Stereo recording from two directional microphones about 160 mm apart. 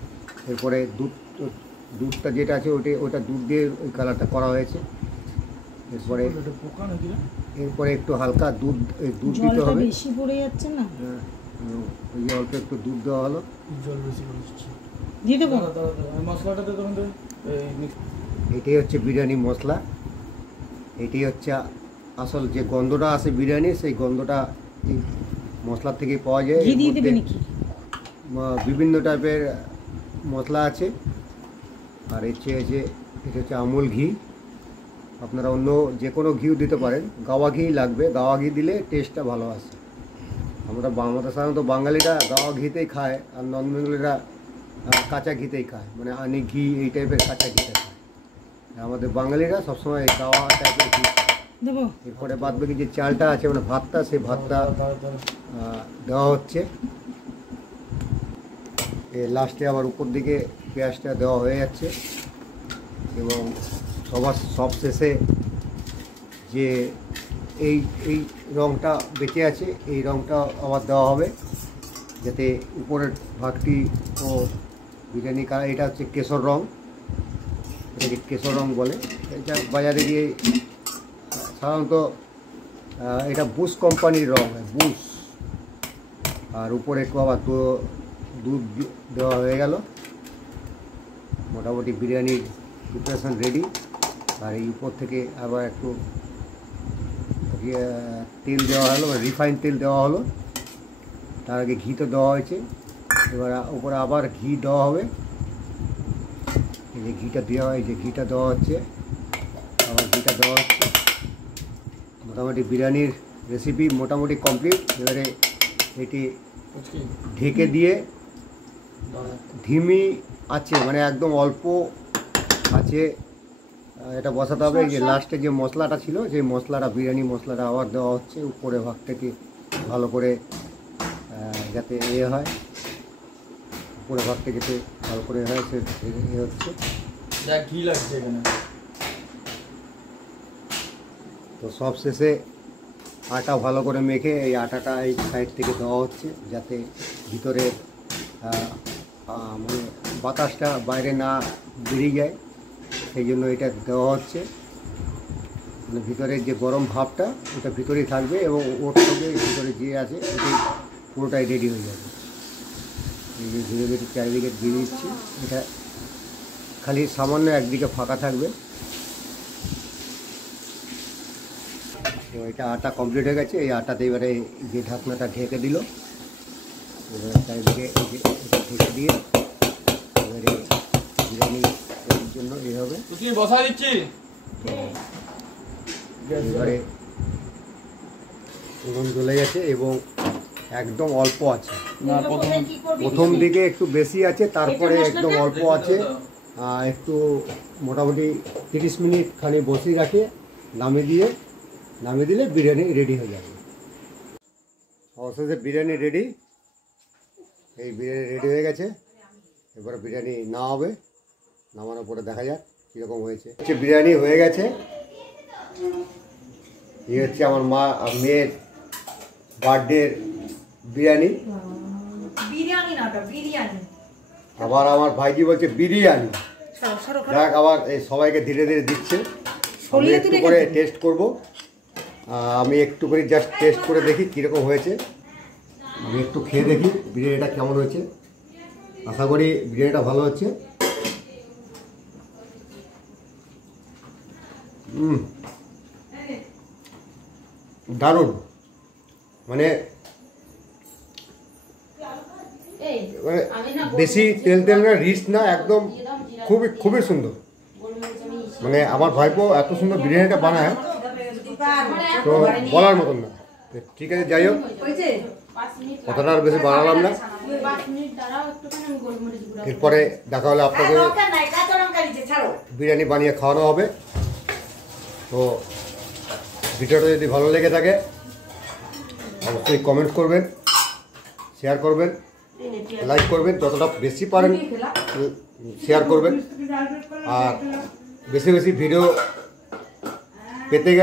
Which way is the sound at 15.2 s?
45° left (ahead or behind).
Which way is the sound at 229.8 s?
70° right (ahead or behind).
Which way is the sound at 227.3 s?
5° left (ahead or behind).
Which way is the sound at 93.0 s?
35° left (ahead or behind).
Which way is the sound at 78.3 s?
5° right (ahead or behind).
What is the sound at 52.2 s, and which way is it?
Speech, 5° right (ahead or behind).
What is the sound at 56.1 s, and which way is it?
Speech, 5° right (ahead or behind).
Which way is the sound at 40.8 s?
Centre (ahead or behind).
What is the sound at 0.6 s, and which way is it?
Speech, 5° right (ahead or behind).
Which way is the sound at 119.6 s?
5° right (ahead or behind).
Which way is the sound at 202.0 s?
35° right (ahead or behind).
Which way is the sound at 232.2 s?
Centre (ahead or behind).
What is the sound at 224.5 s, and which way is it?
Speech, 15° left (ahead or behind).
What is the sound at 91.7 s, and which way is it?
Speech, 5° right (ahead or behind).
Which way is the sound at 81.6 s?
5° right (ahead or behind).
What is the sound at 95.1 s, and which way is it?
Speech, 5° right (ahead or behind).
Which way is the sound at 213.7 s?
10° left (ahead or behind).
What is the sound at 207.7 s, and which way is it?
Speech, 25° right (ahead or behind).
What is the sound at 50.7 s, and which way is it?
Music, 15° left (ahead or behind).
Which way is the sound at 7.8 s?
5° right (ahead or behind).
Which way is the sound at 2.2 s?
5° right (ahead or behind).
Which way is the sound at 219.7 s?
10° left (ahead or behind).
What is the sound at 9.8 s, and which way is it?
Speech, 45° left (ahead or behind).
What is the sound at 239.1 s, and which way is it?
Speech, 10° left (ahead or behind).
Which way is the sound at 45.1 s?
Centre (ahead or behind).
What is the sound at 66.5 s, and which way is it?
Speech, 5° right (ahead or behind).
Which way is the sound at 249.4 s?
Centre (ahead or behind).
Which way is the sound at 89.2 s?
10° right (ahead or behind).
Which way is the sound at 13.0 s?
5° right (ahead or behind).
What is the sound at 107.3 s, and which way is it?
Speech, 5° right (ahead or behind).